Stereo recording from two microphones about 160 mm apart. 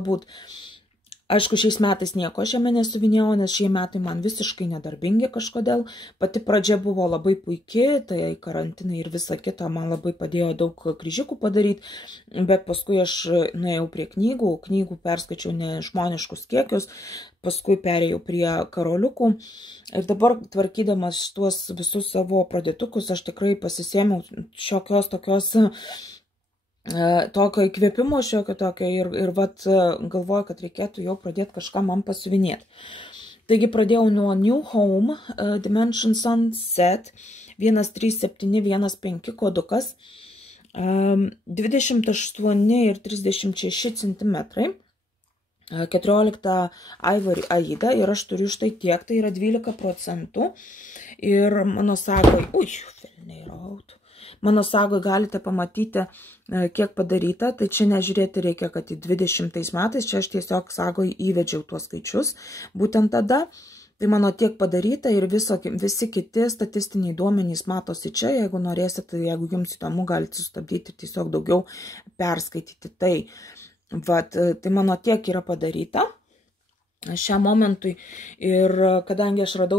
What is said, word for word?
Būt. Aišku, šiais metais nieko šiame nesuvinėjau, nes šie metai man visiškai nedarbingi kažkodėl. Pati pradžia buvo labai puikiai, tai karantinai ir visa kita man labai padėjo daug kryžiukų padaryti, bet paskui aš nuėjau prie knygų, knygų perskaičiau nežmoniškus kiekius, paskui perėjau prie karoliukų ir dabar tvarkydamas tuos visus savo pradėtukus aš tikrai pasisėmiau šiokios tokios tokio įkvėpimo šiokio tokio ir, ir vat galvoju, kad reikėtų jau pradėti kažką man pasiuvinėti. Taigi pradėjau nuo New Home uh, Dimension Sunset vienas trys septyni vienas penki kodukas, um, dvidešimt aštuoni ir trisdešimt šeši centimetrai, uh, keturiolika Ivory Aida ir aš turiu štai tiek, tai yra dvylika procentų ir mano sagai, ui, felniai rautų. Mano sagoje galite pamatyti, kiek padaryta, tai čia nežiūrėti reikia, kad į dvidešimtais metais, čia aš tiesiog sagoje įvedžiau tuos skaičius, būtent tada, tai mano tiek padaryta ir viso, visi kiti statistiniai duomenys matosi čia, jeigu norėsite, tai jeigu jums įdomu, galite sustabdyti ir tiesiog daugiau perskaityti tai. Vat, tai mano tiek yra padaryta šiam momentui ir kadangi aš radau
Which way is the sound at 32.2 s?
35° left (ahead or behind).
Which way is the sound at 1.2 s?
35° left (ahead or behind).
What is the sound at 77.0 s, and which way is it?
Speech, 55° left (ahead or behind).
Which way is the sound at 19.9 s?
15° left (ahead or behind).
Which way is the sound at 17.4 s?
35° left (ahead or behind).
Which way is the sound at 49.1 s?
55° left (ahead or behind).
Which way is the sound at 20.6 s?
25° left (ahead or behind).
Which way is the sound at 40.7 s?
45° left (ahead or behind).